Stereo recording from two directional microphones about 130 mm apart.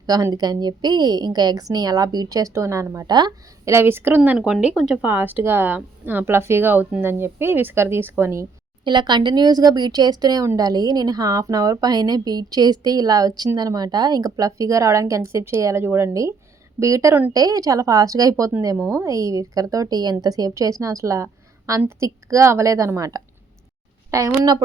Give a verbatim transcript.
So అందుకని చెప్పి ఇంకా ఎగ్స్ని అలా బీట్ చేస్తున్నాను అనమాట. ఇలా విస్కర్ ఉందనుకోండి కొంచెం ఫాస్ట్గా ప్లఫీగా అవుతుందని చెప్పి విస్కర్ తీసుకొని ఇలా కంటిన్యూస్గా బీట్ చేస్తూనే ఉండాలి. నేను హాఫ్ అన్ అవర్ పైనే బీట్ చేస్తే ఇలా వచ్చిందనమాట. ఇంకా ప్లఫీగా రావడానికి ఎంతసేపు చేయాలో చూడండి. బీటర్ ఉంటే చాలా ఫాస్ట్గా అయిపోతుందేమో, ఈ విస్కర్ తోటి ఎంతసేపు చేసినా అసలు అంత థిక్గా అవ్వలేదన్నమాట. టైం ఉన్నప్పుడు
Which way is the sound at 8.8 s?
35° right (ahead or behind).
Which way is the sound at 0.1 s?
30° right (ahead or behind).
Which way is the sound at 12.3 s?
30° right (ahead or behind).